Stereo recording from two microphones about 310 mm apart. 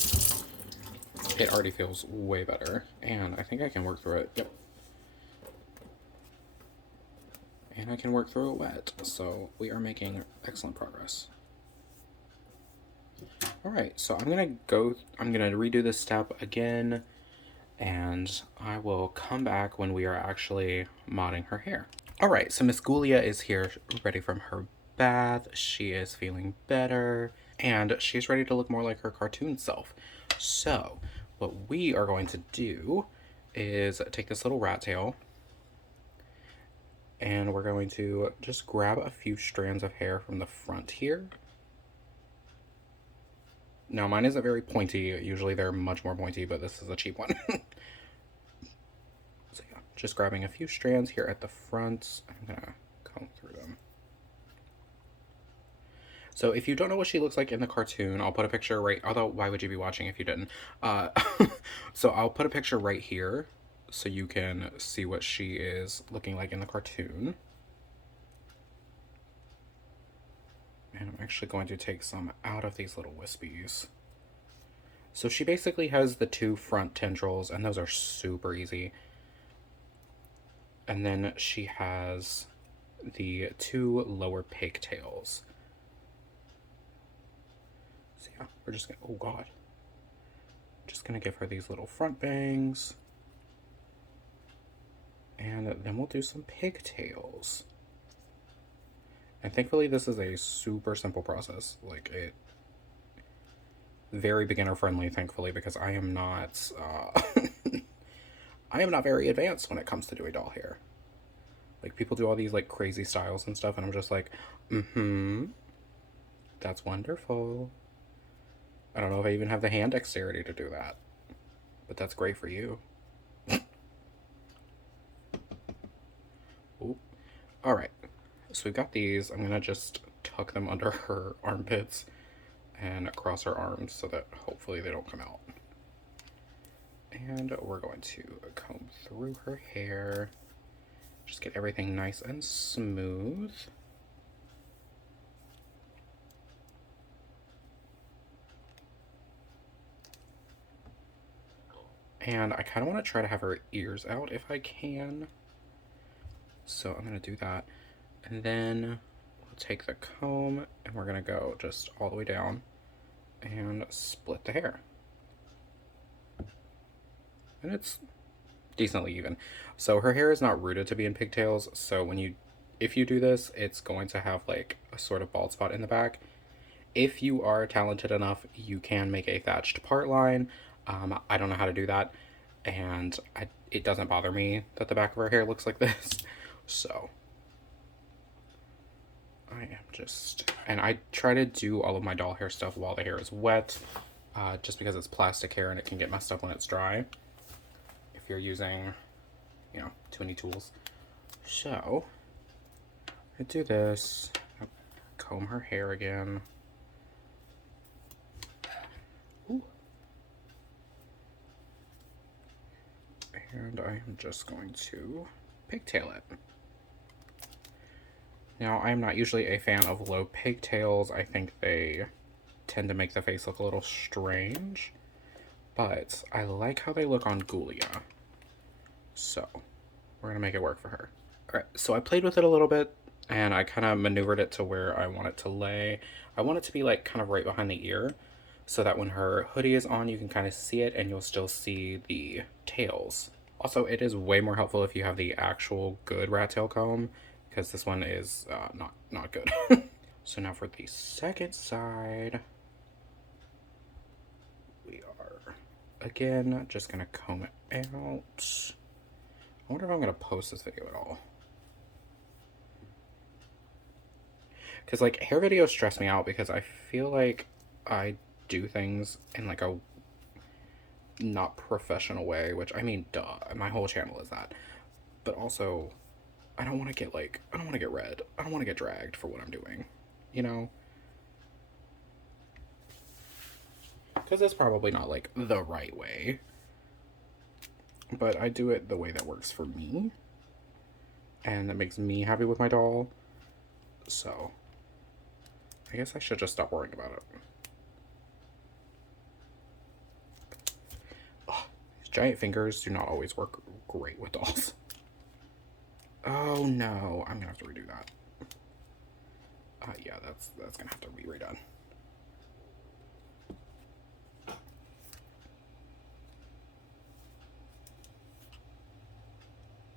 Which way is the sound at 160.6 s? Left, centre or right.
Centre.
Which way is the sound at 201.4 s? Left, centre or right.
Centre.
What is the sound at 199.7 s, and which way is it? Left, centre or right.
Camera, centre.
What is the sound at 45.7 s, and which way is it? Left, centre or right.
Speech, centre.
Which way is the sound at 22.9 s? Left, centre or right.
Centre.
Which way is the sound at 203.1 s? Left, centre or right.
Centre.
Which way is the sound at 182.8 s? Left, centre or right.
Centre.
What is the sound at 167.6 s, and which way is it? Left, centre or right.
Speech, centre.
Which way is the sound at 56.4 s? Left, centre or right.
Centre.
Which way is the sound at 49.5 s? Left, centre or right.
Centre.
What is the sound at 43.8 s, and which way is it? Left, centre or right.
Speech, centre.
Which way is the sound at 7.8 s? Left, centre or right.
Centre.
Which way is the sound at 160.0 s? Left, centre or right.
Centre.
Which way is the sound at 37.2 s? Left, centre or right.
Centre.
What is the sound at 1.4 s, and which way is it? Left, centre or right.
Speech, centre.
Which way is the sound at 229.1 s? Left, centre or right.
Centre.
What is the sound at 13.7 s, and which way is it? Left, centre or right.
Speech, centre.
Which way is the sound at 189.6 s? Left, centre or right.
Centre.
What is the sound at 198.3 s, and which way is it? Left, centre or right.
Speech, centre.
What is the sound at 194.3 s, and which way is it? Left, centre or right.
Speech, centre.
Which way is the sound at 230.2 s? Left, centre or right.
Centre.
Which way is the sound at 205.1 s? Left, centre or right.
Centre.